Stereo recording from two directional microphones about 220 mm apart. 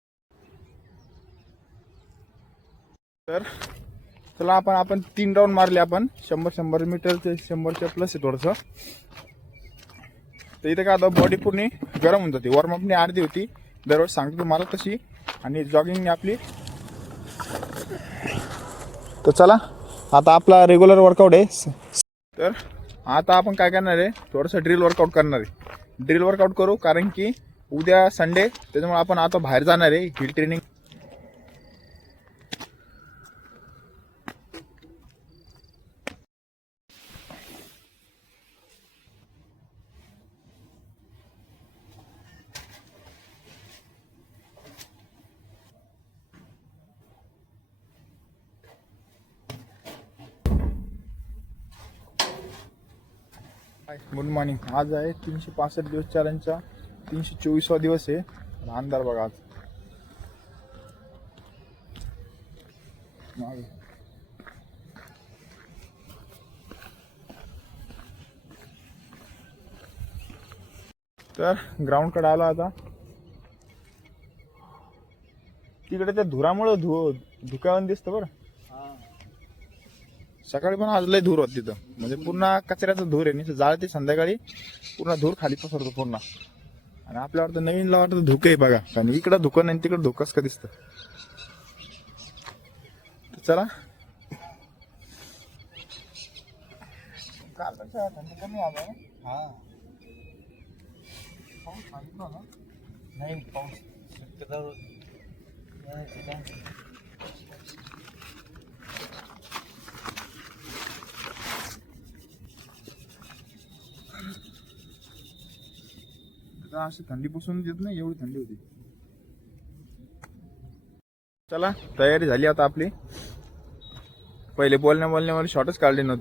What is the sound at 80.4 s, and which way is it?
A man's voice, 5° left (ahead or behind).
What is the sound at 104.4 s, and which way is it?
Speech, 25° right (ahead or behind).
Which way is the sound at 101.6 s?
Centre (ahead or behind).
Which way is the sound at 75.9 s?
5° left (ahead or behind).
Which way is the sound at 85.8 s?
40° left (ahead or behind).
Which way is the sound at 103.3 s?
40° right (ahead or behind).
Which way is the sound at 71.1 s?
5° left (ahead or behind).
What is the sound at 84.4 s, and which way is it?
Speech, 50° left (ahead or behind).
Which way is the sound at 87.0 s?
10° left (ahead or behind).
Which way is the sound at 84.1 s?
5° left (ahead or behind).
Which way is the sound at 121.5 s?
5° left (ahead or behind).